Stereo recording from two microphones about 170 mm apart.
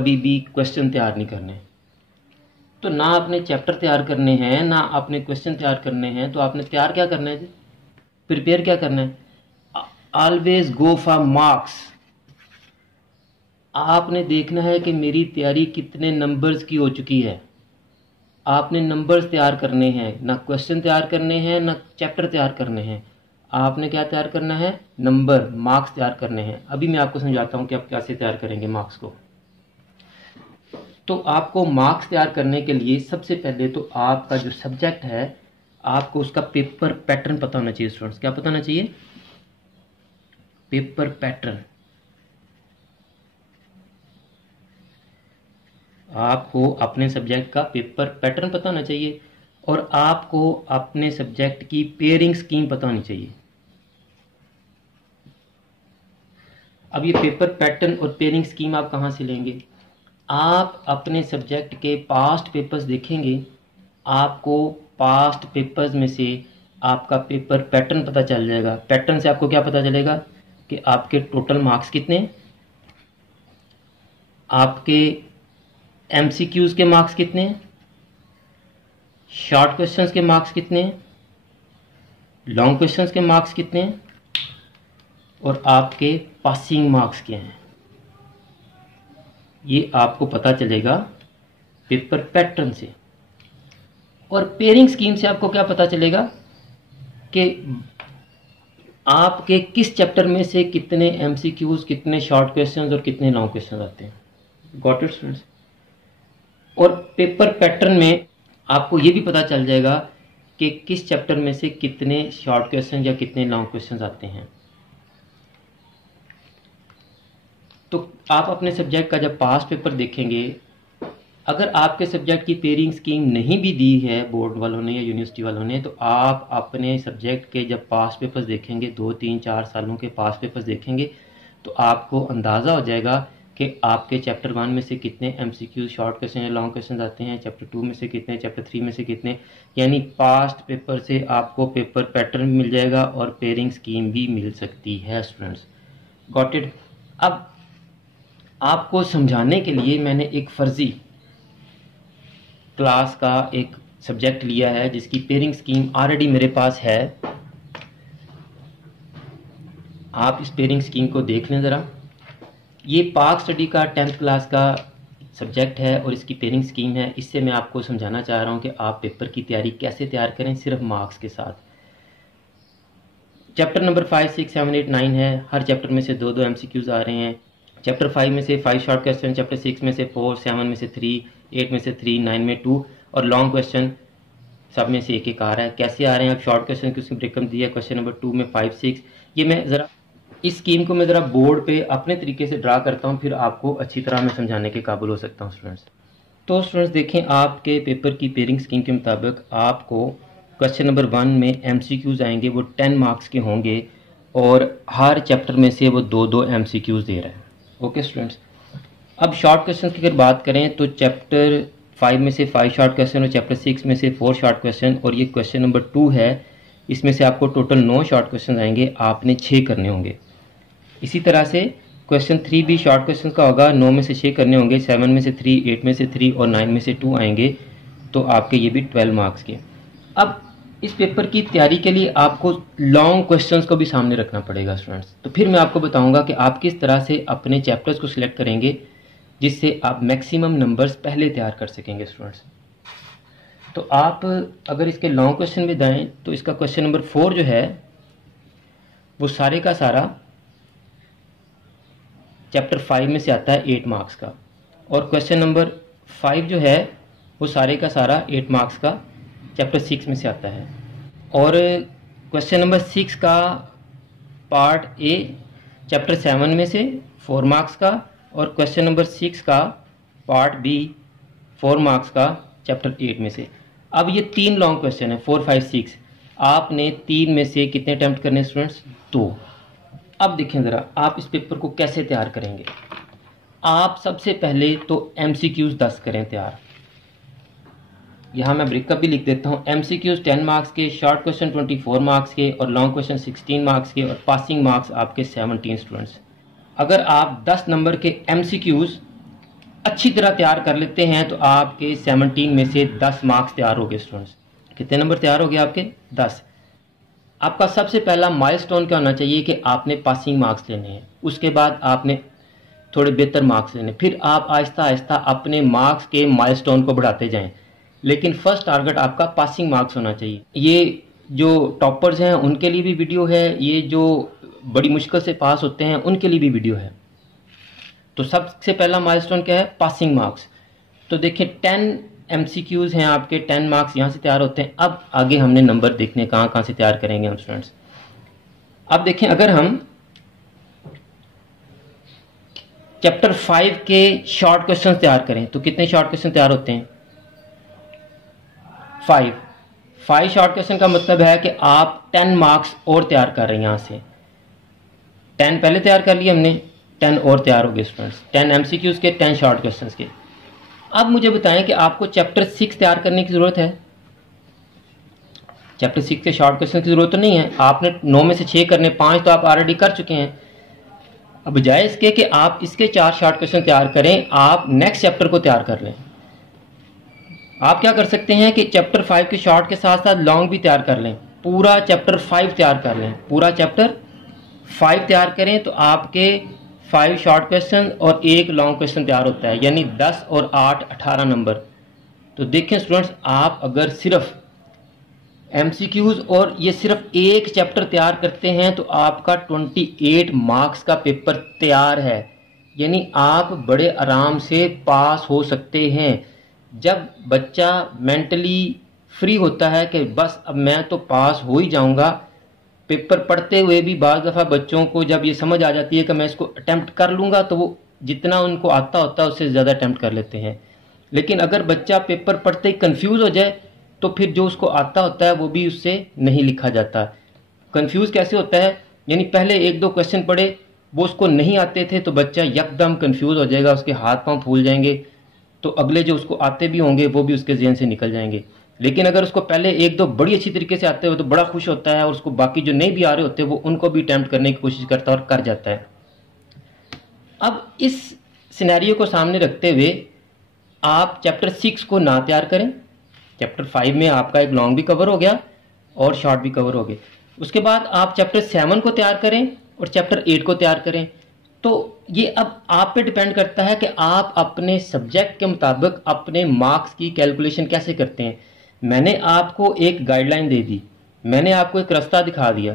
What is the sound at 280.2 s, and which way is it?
Speech, 35° left (ahead or behind).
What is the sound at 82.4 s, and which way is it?
Speech, 50° left (ahead or behind).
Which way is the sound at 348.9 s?
35° left (ahead or behind).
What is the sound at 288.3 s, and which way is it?
Speech, 30° left (ahead or behind).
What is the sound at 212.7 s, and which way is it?
Speech, 45° left (ahead or behind).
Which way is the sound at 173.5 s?
40° left (ahead or behind).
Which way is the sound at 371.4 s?
40° left (ahead or behind).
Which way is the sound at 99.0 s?
45° left (ahead or behind).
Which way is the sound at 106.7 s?
45° left (ahead or behind).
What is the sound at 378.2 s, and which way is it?
Speech, 40° left (ahead or behind).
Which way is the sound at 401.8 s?
25° left (ahead or behind).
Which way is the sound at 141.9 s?
50° left (ahead or behind).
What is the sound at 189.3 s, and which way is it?
Speech, 40° left (ahead or behind).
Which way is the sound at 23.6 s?
30° left (ahead or behind).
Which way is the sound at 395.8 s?
30° left (ahead or behind).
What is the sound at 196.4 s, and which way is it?
Speech, 40° left (ahead or behind).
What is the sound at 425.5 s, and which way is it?
Speech, 35° left (ahead or behind).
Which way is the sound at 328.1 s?
35° left (ahead or behind).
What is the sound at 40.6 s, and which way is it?
Speech, 70° left (ahead or behind).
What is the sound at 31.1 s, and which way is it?
Speech, 40° left (ahead or behind).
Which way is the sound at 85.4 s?
45° left (ahead or behind).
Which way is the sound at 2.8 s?
35° left (ahead or behind).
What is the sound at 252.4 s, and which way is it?
A man's voice, 45° left (ahead or behind).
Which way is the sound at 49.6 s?
55° left (ahead or behind).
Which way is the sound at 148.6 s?
35° left (ahead or behind).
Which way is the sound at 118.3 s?
40° left (ahead or behind).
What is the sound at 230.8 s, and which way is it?
Speech, 25° left (ahead or behind).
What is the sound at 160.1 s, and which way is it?
Speech, 40° left (ahead or behind).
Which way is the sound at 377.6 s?
40° left (ahead or behind).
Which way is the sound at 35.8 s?
45° left (ahead or behind).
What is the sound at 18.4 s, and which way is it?
Speech, 35° left (ahead or behind).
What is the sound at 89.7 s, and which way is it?
Speech, 50° left (ahead or behind).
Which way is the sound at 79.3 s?
50° left (ahead or behind).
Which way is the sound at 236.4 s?
30° left (ahead or behind).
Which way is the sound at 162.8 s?
35° left (ahead or behind).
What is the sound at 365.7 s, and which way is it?
Speech, 30° left (ahead or behind).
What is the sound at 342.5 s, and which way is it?
Speech, 35° left (ahead or behind).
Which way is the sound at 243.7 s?
20° left (ahead or behind).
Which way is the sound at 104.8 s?
50° left (ahead or behind).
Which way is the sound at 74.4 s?
50° left (ahead or behind).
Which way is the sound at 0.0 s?
45° left (ahead or behind).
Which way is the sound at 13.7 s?
35° left (ahead or behind).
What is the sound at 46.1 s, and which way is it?
Speech, 65° left (ahead or behind).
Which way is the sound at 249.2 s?
45° left (ahead or behind).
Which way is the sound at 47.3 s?
45° left (ahead or behind).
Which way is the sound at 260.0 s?
40° left (ahead or behind).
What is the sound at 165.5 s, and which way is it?
Speech, 35° left (ahead or behind).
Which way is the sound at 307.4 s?
35° left (ahead or behind).